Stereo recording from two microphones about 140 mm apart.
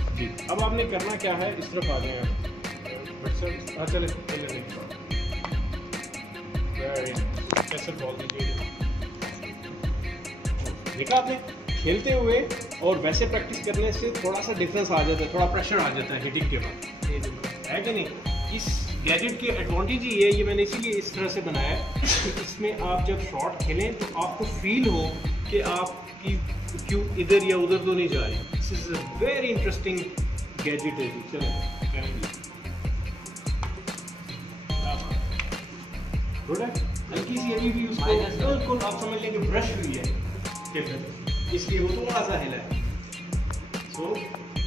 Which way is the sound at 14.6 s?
35° right (ahead or behind).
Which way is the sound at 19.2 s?
5° right (ahead or behind).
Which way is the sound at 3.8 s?
25° right (ahead or behind).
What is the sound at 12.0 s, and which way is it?
Speech, 35° right (ahead or behind).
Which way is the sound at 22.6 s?
5° right (ahead or behind).